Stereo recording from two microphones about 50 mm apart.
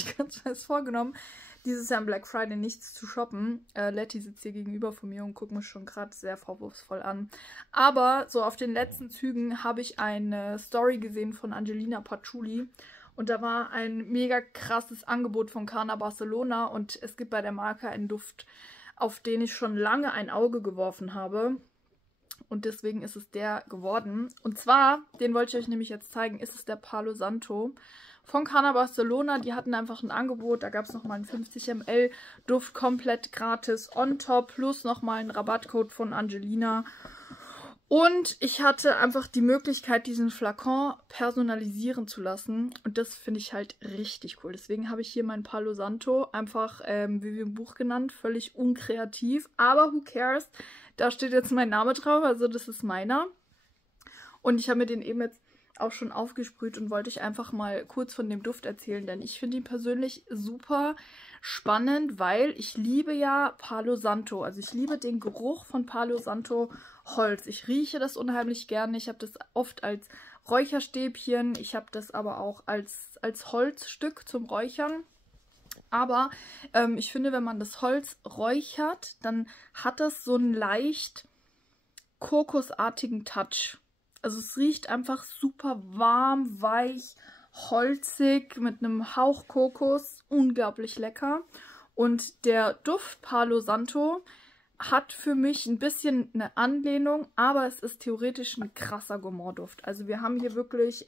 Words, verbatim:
die ganze Zeit vorgenommen, dieses Jahr am Black Friday nichts zu shoppen. Äh, Letty sitzt hier gegenüber von mir und guckt mich schon gerade sehr vorwurfsvoll an. Aber so auf den letzten Zügen habe ich eine Story gesehen von Angelina Patchouli. Und da war ein mega krasses Angebot von Carner Barcelona. Und es gibt bei der Marke einen Duft, auf den ich schon lange ein Auge geworfen habe. Und deswegen ist es der geworden. Und zwar, den wollte ich euch nämlich jetzt zeigen, ist es der Palo Santo von Carner Barcelona. Die hatten einfach ein Angebot, da gab es nochmal einen fünfzig Milliliter Duft komplett gratis on top, plus nochmal einen Rabattcode von Angelina. Und ich hatte einfach die Möglichkeit, diesen Flakon personalisieren zu lassen. Und das finde ich halt richtig cool. Deswegen habe ich hier mein Palo Santo einfach, ähm, wie wir im Buch genannt, völlig unkreativ. Aber who cares? Da steht jetzt mein Name drauf, also das ist meiner. Und ich habe mir den eben jetzt auch schon aufgesprüht und wollte euch einfach mal kurz von dem Duft erzählen, denn ich finde ihn persönlich super spannend, weil ich liebe ja Palo Santo. Also ich liebe den Geruch von Palo Santo Holz. Ich rieche das unheimlich gerne. Ich habe das oft als Räucherstäbchen, ich habe das aber auch als, als Holzstück zum Räuchern. Aber ähm, ich finde, wenn man das Holz räuchert, dann hat das so einen leicht kokosartigen Touch. Also es riecht einfach super warm, weich, holzig, mit einem Hauch Kokos. Unglaublich lecker. Und der Duft Palo Santo hat für mich ein bisschen eine Anlehnung, aber es ist theoretisch ein krasser Gourmand-Duft. Also wir haben hier wirklich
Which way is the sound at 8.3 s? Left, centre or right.
Left.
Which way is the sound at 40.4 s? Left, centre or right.
Centre.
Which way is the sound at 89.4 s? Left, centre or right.
Left.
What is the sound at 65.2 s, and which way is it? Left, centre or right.
Speech, left.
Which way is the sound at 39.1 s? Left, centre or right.
Left.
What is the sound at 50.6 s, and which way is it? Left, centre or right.
Speech, left.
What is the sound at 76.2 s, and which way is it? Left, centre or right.
Speech, left.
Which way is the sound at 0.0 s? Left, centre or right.
Left.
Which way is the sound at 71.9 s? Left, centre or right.
Left.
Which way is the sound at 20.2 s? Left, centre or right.
Left.